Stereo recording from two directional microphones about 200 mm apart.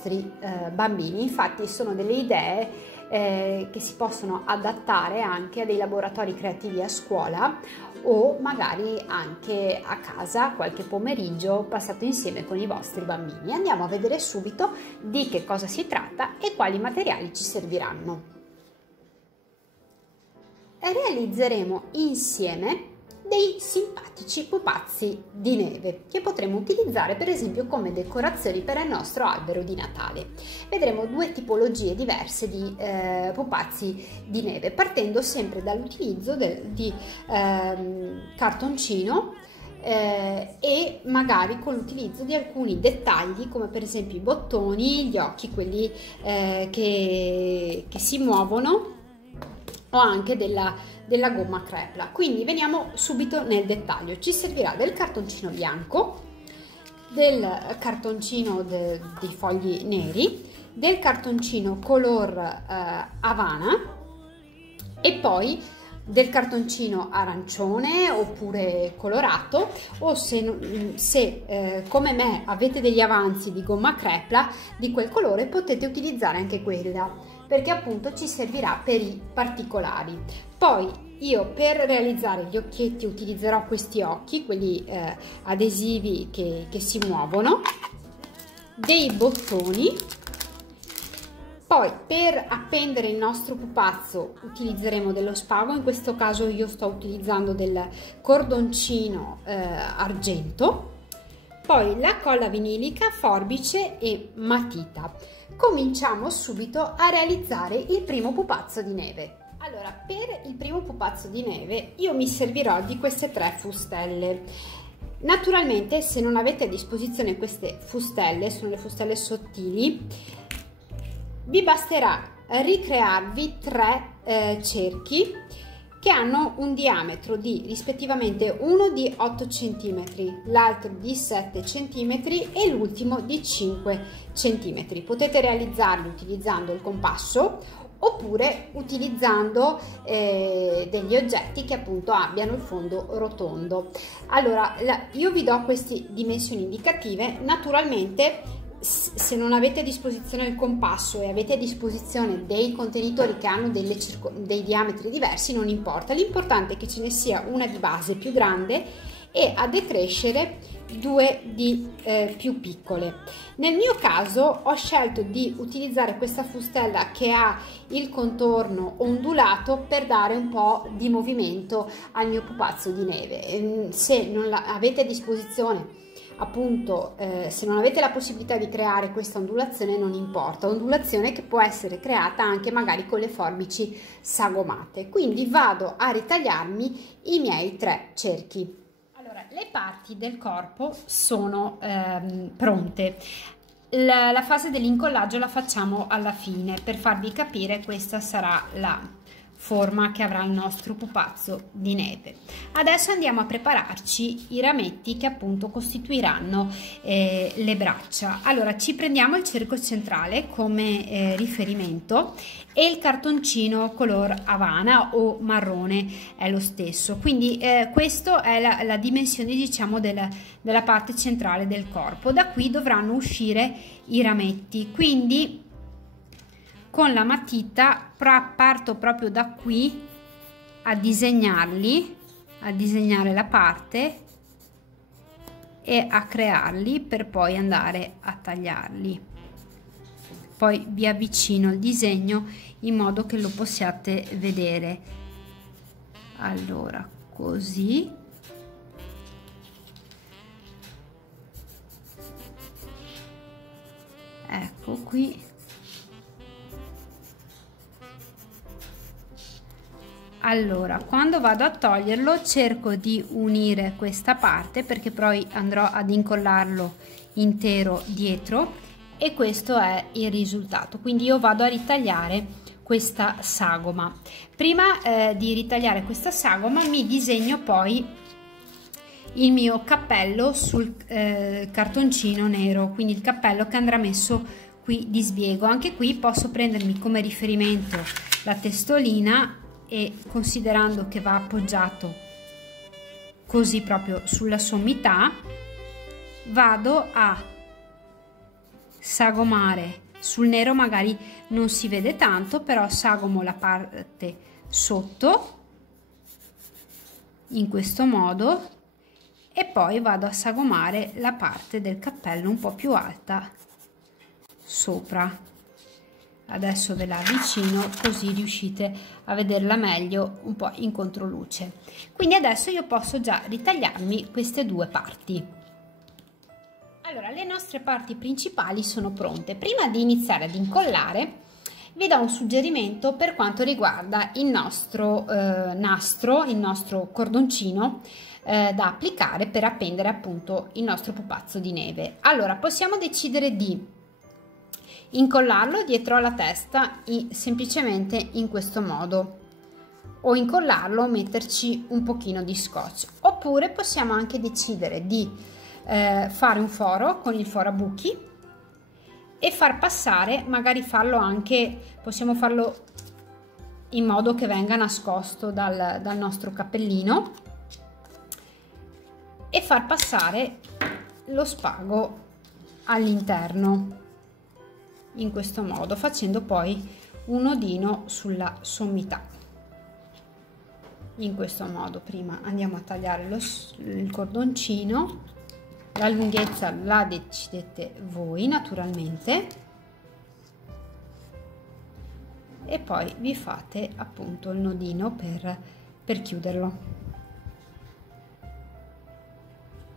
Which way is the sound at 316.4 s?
40° left (ahead or behind).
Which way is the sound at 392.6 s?
30° left (ahead or behind).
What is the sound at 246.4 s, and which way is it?
Speech, 55° left (ahead or behind).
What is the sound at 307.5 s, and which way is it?
A woman's voice, 45° left (ahead or behind).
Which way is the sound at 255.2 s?
50° left (ahead or behind).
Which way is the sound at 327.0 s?
30° left (ahead or behind).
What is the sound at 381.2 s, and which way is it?
A woman's voice, 30° left (ahead or behind).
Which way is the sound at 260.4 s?
45° left (ahead or behind).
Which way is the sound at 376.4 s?
30° left (ahead or behind).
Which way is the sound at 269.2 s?
25° left (ahead or behind).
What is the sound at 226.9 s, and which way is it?
A woman's voice, 40° left (ahead or behind).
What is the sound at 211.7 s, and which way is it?
Speech, 40° left (ahead or behind).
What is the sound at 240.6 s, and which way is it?
A woman's voice, 50° left (ahead or behind).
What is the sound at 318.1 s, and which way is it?
A woman's voice, 25° left (ahead or behind).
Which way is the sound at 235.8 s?
45° left (ahead or behind).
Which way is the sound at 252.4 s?
Centre (ahead or behind).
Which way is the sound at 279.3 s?
40° left (ahead or behind).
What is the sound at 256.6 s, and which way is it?
Sanding, centre (ahead or behind).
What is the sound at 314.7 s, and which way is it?
Speech, 45° left (ahead or behind).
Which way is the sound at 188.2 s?
20° left (ahead or behind).